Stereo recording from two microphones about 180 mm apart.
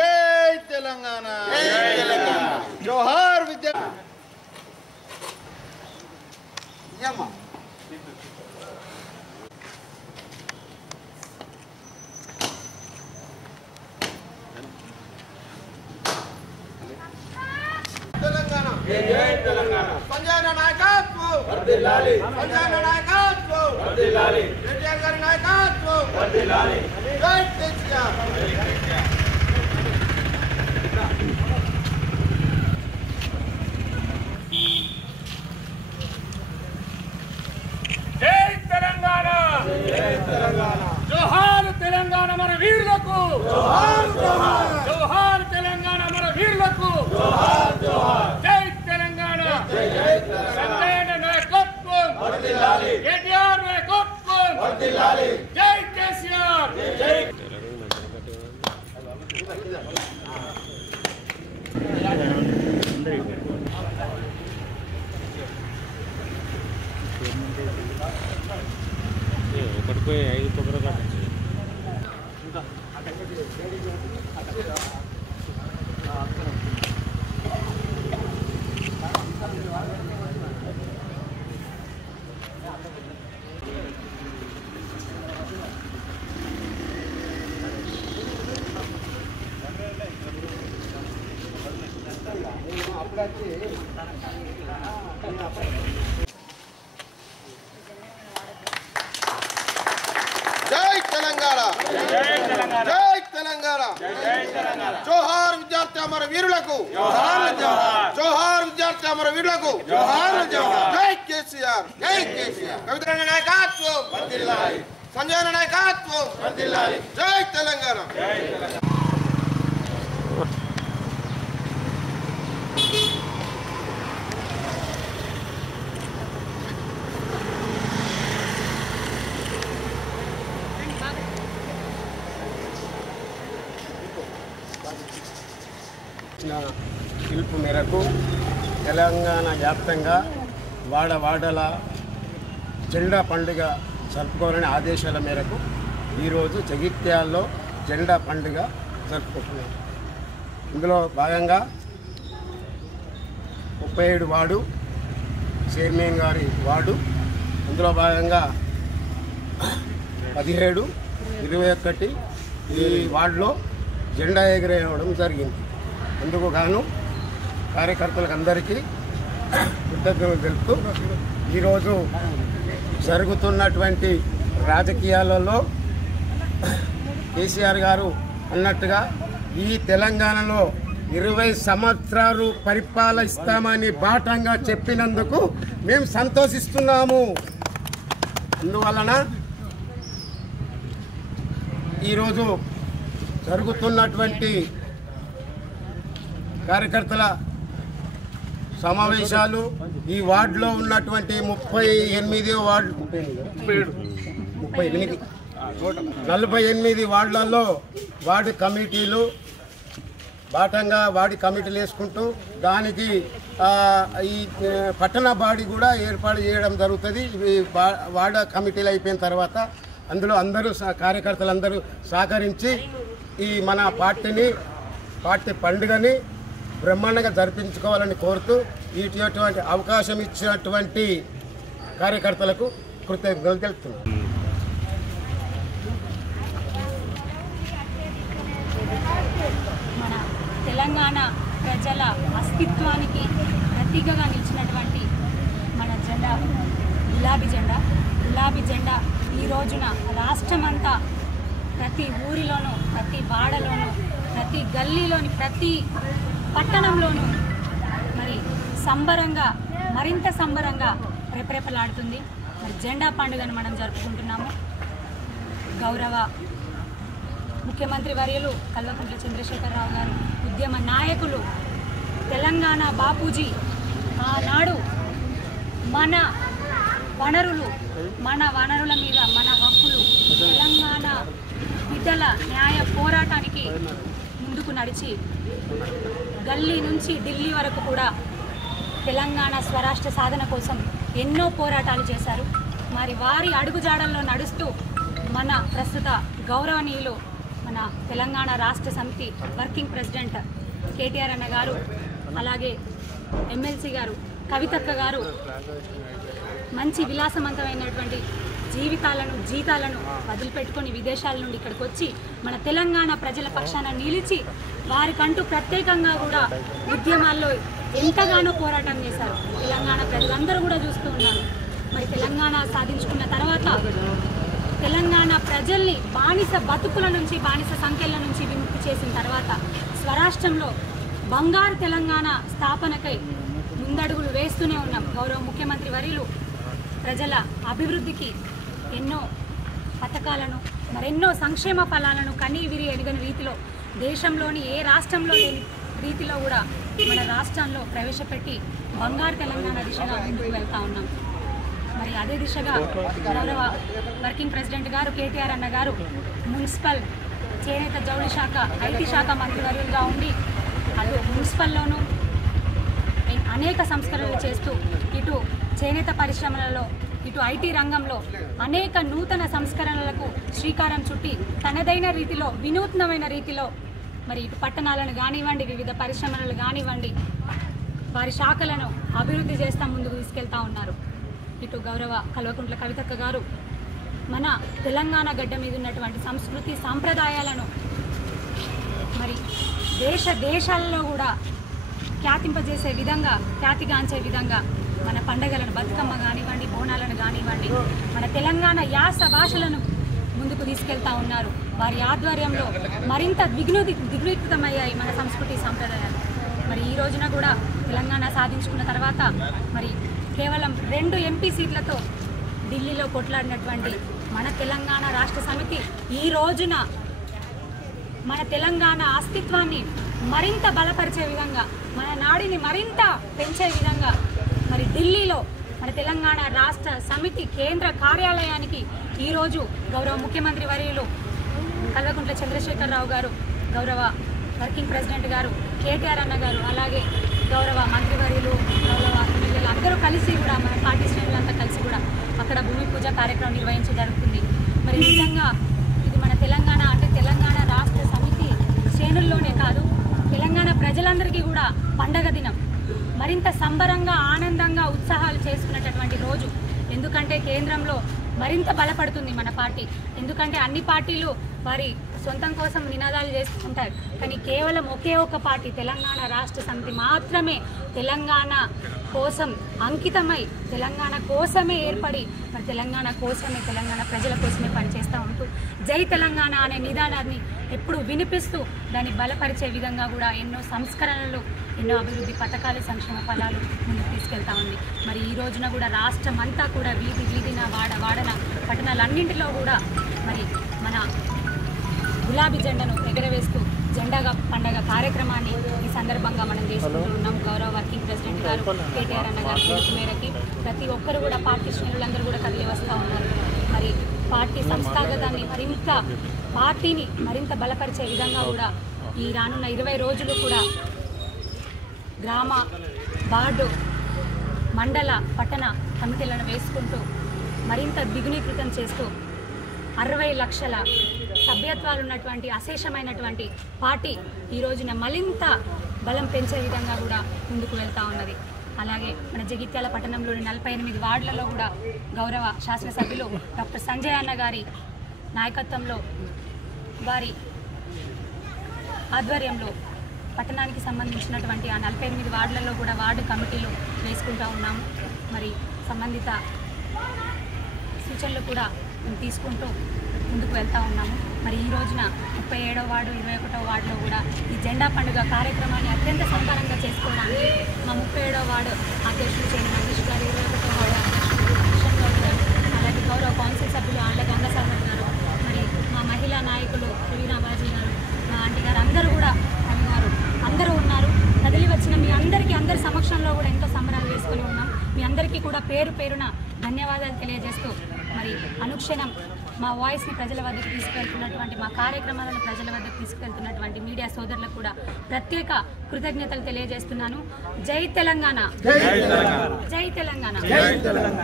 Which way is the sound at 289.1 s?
35° left (ahead or behind).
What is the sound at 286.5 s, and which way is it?
Speech, 30° left (ahead or behind).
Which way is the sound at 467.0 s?
35° left (ahead or behind).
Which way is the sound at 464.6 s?
35° left (ahead or behind).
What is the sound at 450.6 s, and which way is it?
Vehicle, 35° left (ahead or behind).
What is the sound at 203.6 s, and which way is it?
Speech, 90° left.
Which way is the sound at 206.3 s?
20° left (ahead or behind).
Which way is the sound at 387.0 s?
30° left (ahead or behind).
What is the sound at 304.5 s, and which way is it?
Speech, 30° left (ahead or behind).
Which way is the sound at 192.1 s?
25° left (ahead or behind).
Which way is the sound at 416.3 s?
35° left (ahead or behind).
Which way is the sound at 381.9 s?
35° left (ahead or behind).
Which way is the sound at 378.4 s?
35° left (ahead or behind).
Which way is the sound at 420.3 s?
35° left (ahead or behind).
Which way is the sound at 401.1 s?
30° left (ahead or behind).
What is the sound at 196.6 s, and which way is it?
Speech, 20° left (ahead or behind).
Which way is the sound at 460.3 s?
30° left (ahead or behind).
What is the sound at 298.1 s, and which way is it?
Speech, 35° left (ahead or behind).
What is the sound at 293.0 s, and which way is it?
Speech, 35° left (ahead or behind).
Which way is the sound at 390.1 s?
40° left (ahead or behind).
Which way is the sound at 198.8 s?
15° left (ahead or behind).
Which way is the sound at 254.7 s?
35° left (ahead or behind).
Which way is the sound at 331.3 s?
30° left (ahead or behind).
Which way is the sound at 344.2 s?
35° left (ahead or behind).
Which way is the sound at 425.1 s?
35° left (ahead or behind).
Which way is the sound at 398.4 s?
30° left (ahead or behind).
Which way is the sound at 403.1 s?
35° left (ahead or behind).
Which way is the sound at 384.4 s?
30° left (ahead or behind).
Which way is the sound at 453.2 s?
30° left (ahead or behind).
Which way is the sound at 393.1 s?
40° left (ahead or behind).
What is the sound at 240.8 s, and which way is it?
Speech, 30° left (ahead or behind).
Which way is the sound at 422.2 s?
35° left (ahead or behind).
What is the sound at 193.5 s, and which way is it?
Speech, 20° left (ahead or behind).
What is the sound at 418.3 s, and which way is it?
Speech, 35° left (ahead or behind).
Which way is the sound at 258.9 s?
35° left (ahead or behind).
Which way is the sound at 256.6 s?
35° left (ahead or behind).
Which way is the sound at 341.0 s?
35° left (ahead or behind).